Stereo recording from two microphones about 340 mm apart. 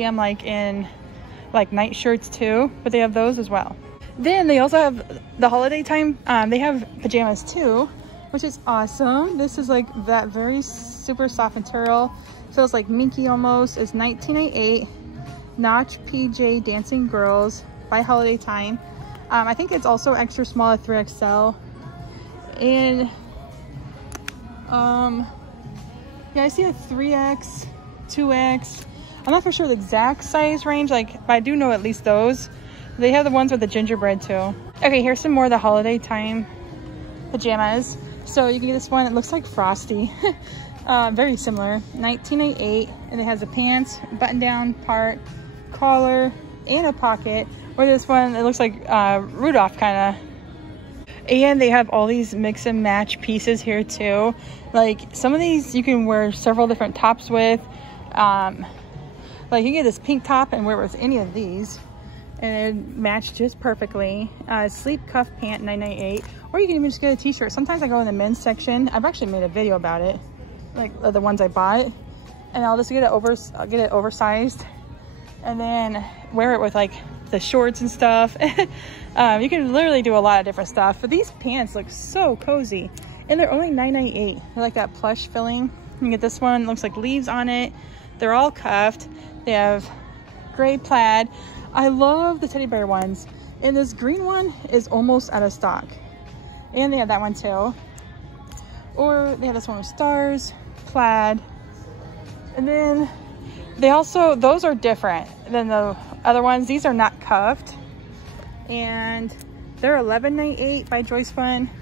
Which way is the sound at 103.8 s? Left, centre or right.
Centre.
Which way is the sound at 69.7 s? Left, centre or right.
Right.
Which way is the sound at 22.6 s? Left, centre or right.
Right.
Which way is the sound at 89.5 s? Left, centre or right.
Centre.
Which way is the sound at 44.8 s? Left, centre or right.
Centre.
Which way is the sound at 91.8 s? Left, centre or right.
Centre.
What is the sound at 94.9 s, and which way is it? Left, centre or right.
A woman's voice, right.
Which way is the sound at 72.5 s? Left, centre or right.
Centre.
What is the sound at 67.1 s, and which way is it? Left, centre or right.
Speech, centre.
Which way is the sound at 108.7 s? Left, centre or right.
Centre.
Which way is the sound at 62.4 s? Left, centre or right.
Centre.